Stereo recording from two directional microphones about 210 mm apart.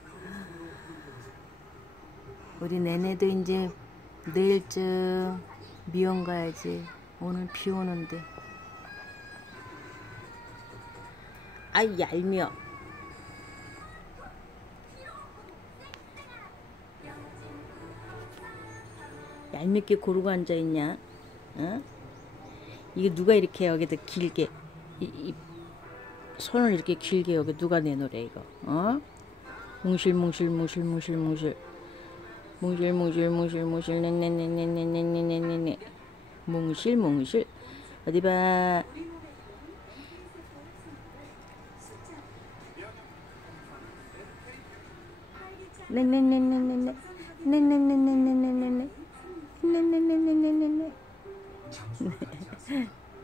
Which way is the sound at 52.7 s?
10° left (ahead or behind).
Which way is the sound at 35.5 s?
25° left (ahead or behind).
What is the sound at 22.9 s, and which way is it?
Speech, 30° left (ahead or behind).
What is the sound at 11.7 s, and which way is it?
Speech, 20° left (ahead or behind).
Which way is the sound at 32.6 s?
25° left (ahead or behind).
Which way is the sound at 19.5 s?
25° left (ahead or behind).